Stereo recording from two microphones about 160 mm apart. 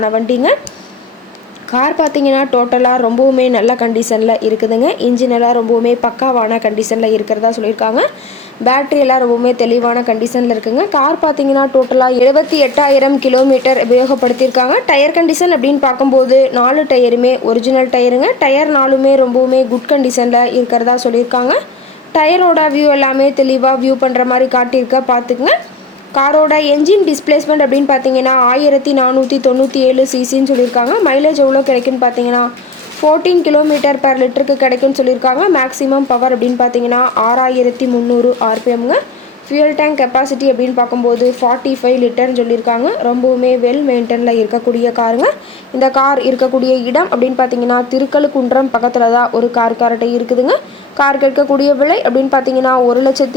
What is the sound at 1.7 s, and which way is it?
A woman's voice, 45° left (ahead or behind).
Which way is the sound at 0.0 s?
45° left (ahead or behind).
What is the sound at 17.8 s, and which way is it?
A woman's voice, 40° left (ahead or behind).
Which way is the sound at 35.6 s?
40° left (ahead or behind).